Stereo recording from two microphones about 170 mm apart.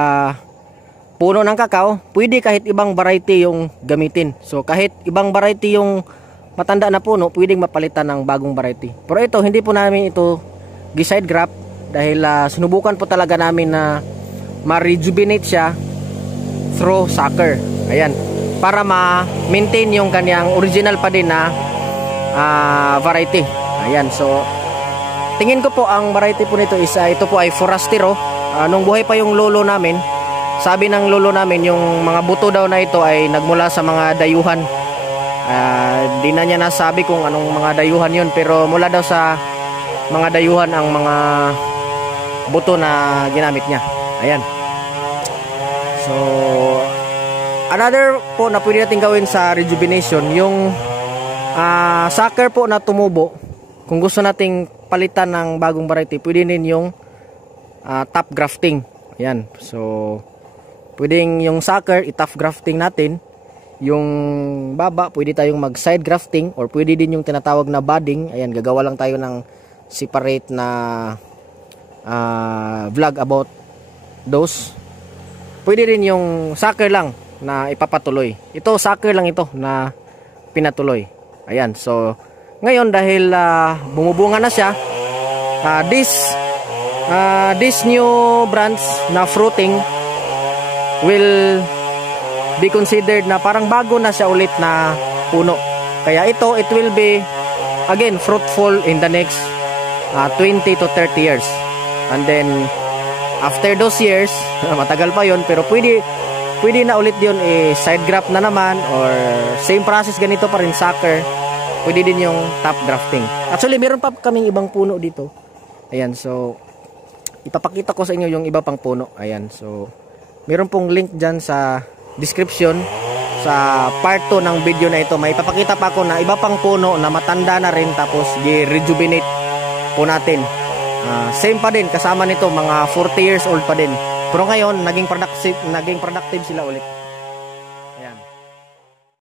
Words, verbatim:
uh, puno ng kakao, pwede kahit ibang variety yung gamitin. So kahit ibang variety yung matanda na puno, pwedeng mapalitan ng bagong variety. Pero ito, hindi po namin ito gi-side graft dahil uh, sinubukan po talaga namin na ma-rejuvenate siya through sucker. Ayan, para ma-maintain yung kanyang original pa din na uh, variety. Ayan, so tingin ko po ang variety po nito is uh, ito po ay Forastero. Uh, nung buhay pa yung lolo namin, sabi ng lolo namin yung mga buto daw na ito ay nagmula sa mga dayuhan. Uh, di na niya nasabi kung anong mga dayuhan yun, pero mula daw sa mga dayuhan ang mga buto na ginamit niya. Ayan. So another po na pwede natin gawin sa rejuvenation, yung uh, sucker po na tumubo, kung gusto nating palitan ng bagong variety, pwede din yung uh, top grafting. Ayan. So pwedeng yung sucker i-top grafting natin, yung baba pwede tayong mag side grafting, or pwede din yung tinatawag na budding. Ayan, gagawa lang tayo ng separate na uh, vlog about those. Pwede din yung sucker lang na ipapatuloy. Ito sucker lang ito na pinatuloy. Ayan, so ngayon dahil uh, bumubunga na siya, uh, this uh, this new branch na fruiting will be considered na parang bago na siya ulit na puno. Kaya ito, it will be again fruitful in the next uh, twenty to thirty years. And then after those years, matagal pa yon, pero pwede pwede na ulit yun eh, side graft na naman, or same process, ganito pa rin sucker. Pwede din yung top grafting. Actually meron pa kaming ibang puno dito. Ayan, so ipapakita ko sa inyo yung iba pang puno. Ayan, so meron pong link dyan sa description sa part two ng video na ito. May ipapakita pa ako na iba pang puno na matanda na rin, tapos i-rejuvenate po natin. Uh, same pa din, kasama nito mga forty years old pa din, pero ngayon naging productive, naging productive sila ulit.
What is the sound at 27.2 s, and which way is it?
Speech, centre (ahead or behind).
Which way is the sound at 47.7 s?
15° right (ahead or behind).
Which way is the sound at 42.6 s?
Centre (ahead or behind).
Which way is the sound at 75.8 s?
10° right (ahead or behind).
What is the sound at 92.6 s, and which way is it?
Speech, 10° right (ahead or behind).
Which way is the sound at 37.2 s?
10° right (ahead or behind).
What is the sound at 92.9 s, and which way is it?
Speech, 10° right (ahead or behind).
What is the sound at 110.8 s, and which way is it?
Speech, 5° right (ahead or behind).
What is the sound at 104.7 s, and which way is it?
Speech, 10° right (ahead or behind).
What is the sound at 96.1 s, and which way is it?
Speech, 15° right (ahead or behind).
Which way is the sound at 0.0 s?
Centre (ahead or behind).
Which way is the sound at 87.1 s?
5° right (ahead or behind).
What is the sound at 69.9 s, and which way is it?
Speech, centre (ahead or behind).